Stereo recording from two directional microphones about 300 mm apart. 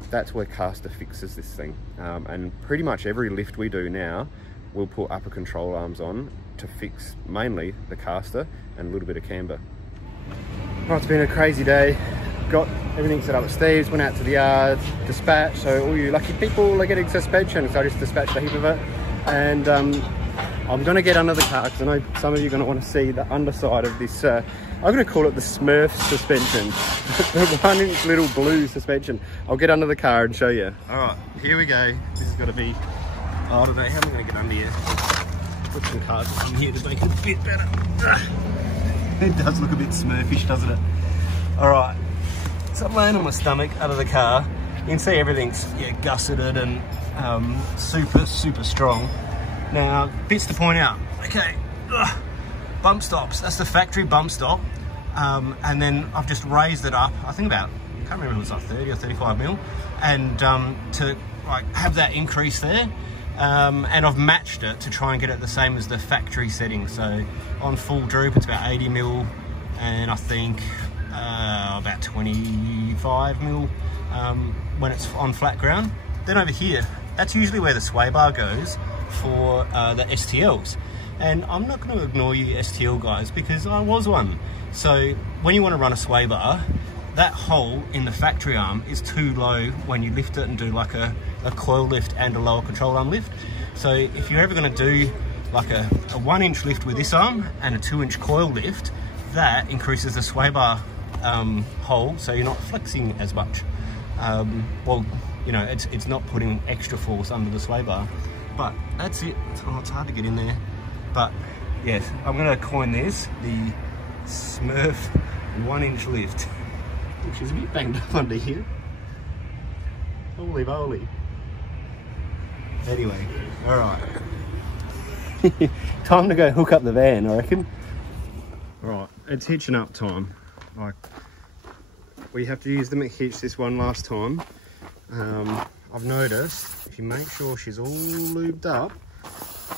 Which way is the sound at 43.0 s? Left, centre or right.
Centre.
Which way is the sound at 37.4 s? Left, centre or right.
Left.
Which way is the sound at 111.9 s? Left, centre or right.
Centre.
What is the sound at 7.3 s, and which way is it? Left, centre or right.
Speech, centre.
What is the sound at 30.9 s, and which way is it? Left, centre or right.
Speech, centre.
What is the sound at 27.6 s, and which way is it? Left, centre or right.
Speech, centre.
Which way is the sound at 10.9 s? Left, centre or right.
Centre.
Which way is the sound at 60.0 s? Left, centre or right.
Centre.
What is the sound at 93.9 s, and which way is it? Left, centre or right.
A man's voice, centre.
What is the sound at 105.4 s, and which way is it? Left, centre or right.
Speech, centre.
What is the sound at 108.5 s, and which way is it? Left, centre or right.
Speech, centre.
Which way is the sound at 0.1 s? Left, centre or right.
Centre.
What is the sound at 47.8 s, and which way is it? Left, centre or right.
Speech, centre.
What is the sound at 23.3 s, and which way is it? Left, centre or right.
Speech, centre.